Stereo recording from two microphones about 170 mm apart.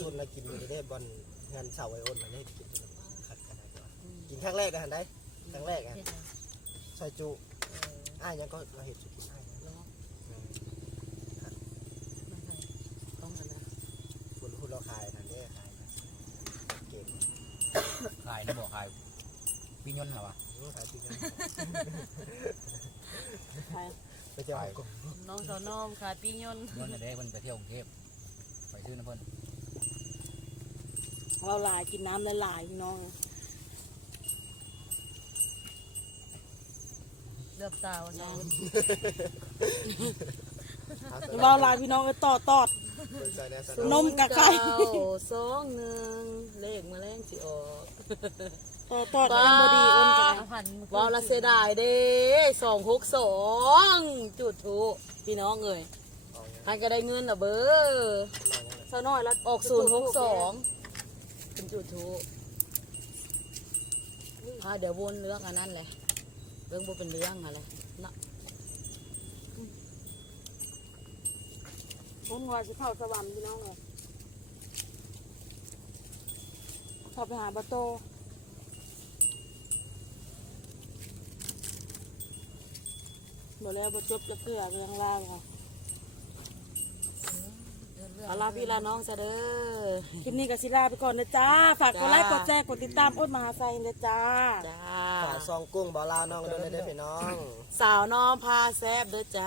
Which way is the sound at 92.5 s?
35° left (ahead or behind).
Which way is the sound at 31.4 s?
30° left (ahead or behind).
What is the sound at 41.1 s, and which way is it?
Speech, 25° left (ahead or behind).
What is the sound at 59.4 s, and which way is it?
Speech, 30° right (ahead or behind).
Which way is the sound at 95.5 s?
20° left (ahead or behind).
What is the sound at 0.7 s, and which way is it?
Speech, 20° left (ahead or behind).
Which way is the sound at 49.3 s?
30° right (ahead or behind).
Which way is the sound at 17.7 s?
10° right (ahead or behind).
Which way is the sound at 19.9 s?
20° right (ahead or behind).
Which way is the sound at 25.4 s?
15° right (ahead or behind).